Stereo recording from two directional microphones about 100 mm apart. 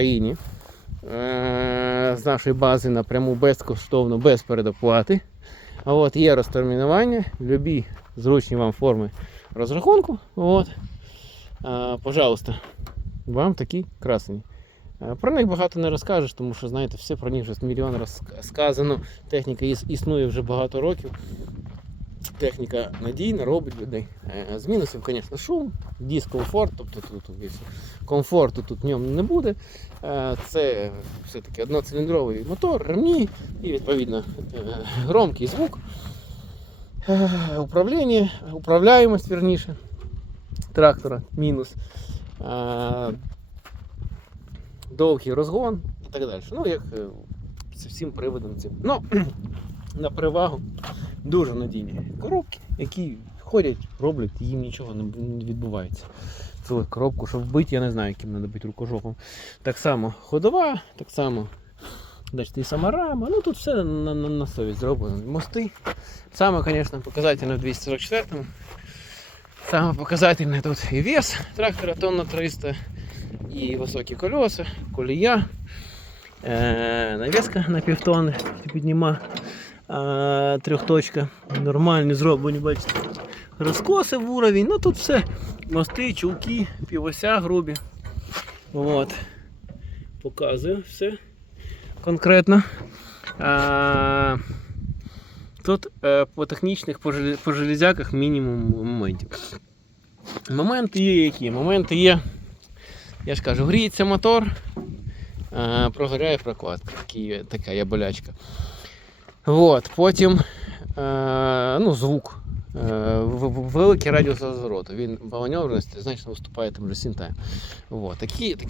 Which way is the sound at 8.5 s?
15° right (ahead or behind).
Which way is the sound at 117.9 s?
Centre (ahead or behind).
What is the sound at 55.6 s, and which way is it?
Speech, 50° left (ahead or behind).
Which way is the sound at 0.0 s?
35° right (ahead or behind).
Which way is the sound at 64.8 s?
45° left (ahead or behind).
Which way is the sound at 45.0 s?
40° right (ahead or behind).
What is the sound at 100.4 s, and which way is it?
Speech, 20° left (ahead or behind).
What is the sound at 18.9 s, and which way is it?
Speech, 35° right (ahead or behind).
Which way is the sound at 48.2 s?
25° left (ahead or behind).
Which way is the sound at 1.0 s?
40° right (ahead or behind).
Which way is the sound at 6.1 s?
35° right (ahead or behind).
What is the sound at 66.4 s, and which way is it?
Speech, 30° left (ahead or behind).